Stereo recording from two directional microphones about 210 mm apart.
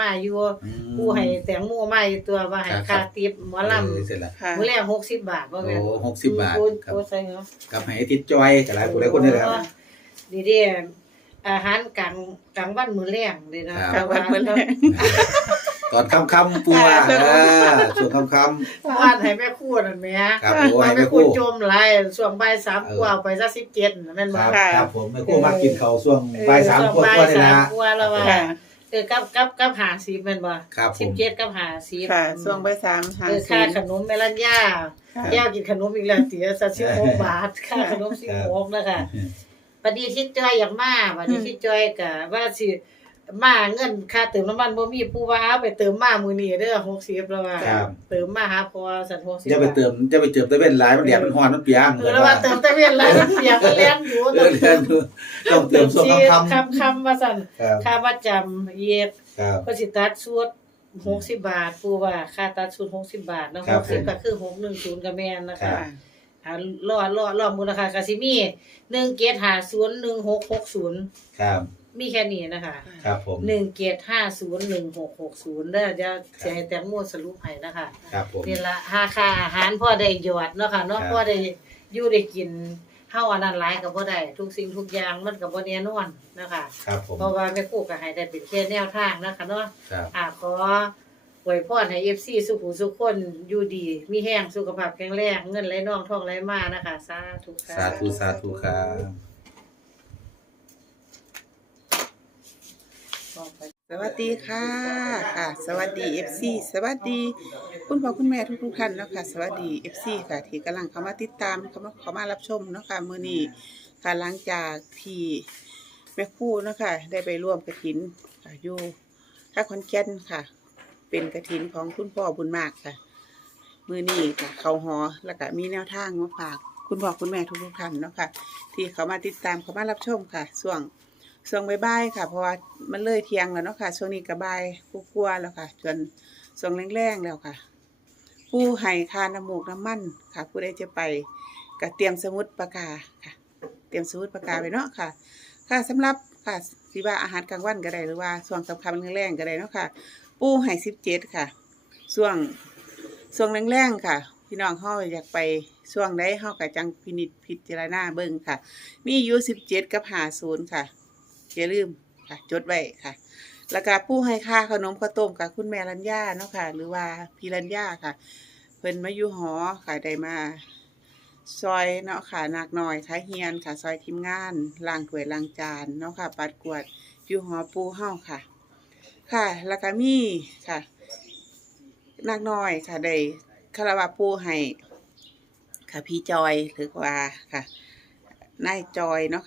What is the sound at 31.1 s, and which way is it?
A woman's voice, centre (ahead or behind).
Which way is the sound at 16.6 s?
10° right (ahead or behind).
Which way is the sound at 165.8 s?
Centre (ahead or behind).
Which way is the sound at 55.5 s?
55° left (ahead or behind).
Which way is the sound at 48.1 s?
Centre (ahead or behind).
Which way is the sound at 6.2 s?
55° left (ahead or behind).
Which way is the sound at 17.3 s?
45° left (ahead or behind).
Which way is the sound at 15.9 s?
50° left (ahead or behind).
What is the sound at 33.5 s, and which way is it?
A woman's voice, centre (ahead or behind).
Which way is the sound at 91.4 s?
Centre (ahead or behind).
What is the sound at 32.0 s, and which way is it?
A woman's voice, 15° left (ahead or behind).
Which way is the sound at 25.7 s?
50° left (ahead or behind).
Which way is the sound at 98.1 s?
55° left (ahead or behind).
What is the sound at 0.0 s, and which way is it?
Speech, 5° right (ahead or behind).